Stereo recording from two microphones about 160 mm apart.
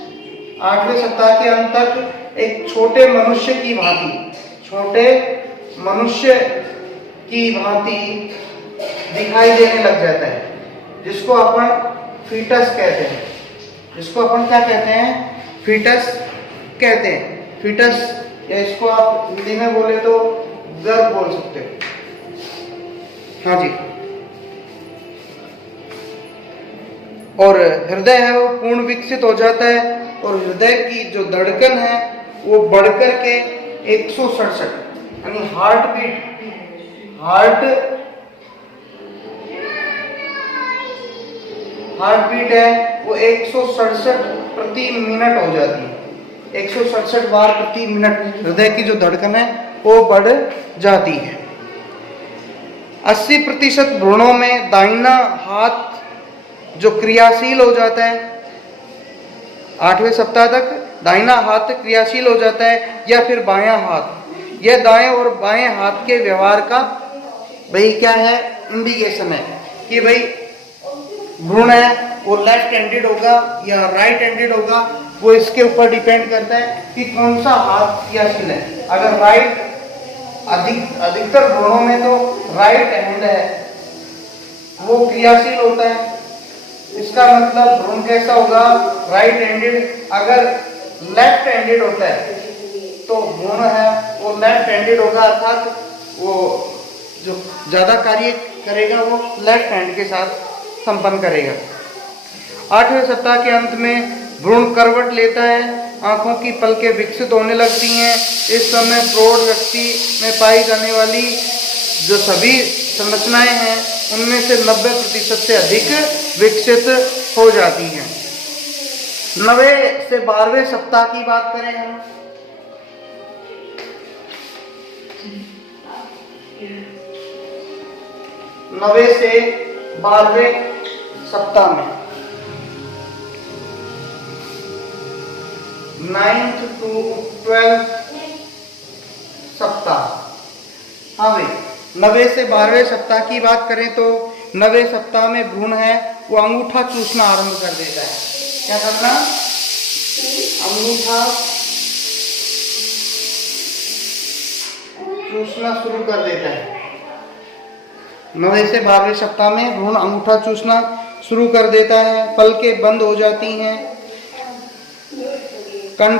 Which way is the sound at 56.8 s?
5° left (ahead or behind).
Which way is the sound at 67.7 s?
10° left (ahead or behind).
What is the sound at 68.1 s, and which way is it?
A man's voice, 25° left (ahead or behind).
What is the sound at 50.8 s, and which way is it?
A man's voice, centre (ahead or behind).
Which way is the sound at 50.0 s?
30° left (ahead or behind).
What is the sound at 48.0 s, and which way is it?
Speech, 70° left (ahead or behind).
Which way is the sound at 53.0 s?
Centre (ahead or behind).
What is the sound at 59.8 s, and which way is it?
A man's voice, 5° left (ahead or behind).